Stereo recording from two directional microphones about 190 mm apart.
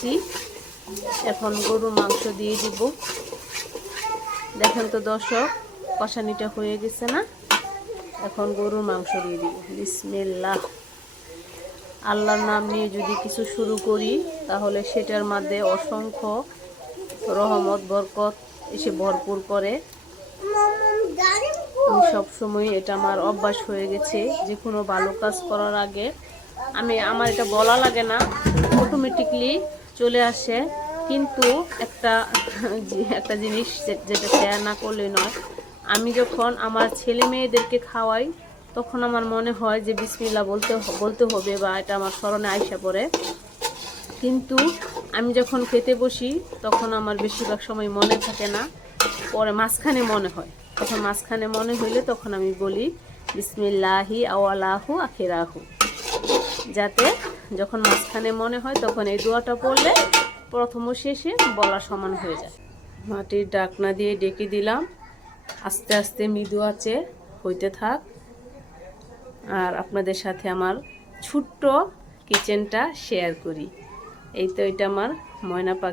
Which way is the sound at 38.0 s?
10° left (ahead or behind).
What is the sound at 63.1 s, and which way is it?
Speech, centre (ahead or behind).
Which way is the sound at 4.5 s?
Centre (ahead or behind).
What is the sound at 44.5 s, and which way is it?
Speech, 5° left (ahead or behind).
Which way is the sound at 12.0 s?
10° left (ahead or behind).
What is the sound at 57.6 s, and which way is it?
Dishes, 10° left (ahead or behind).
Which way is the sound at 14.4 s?
20° left (ahead or behind).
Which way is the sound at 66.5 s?
15° left (ahead or behind).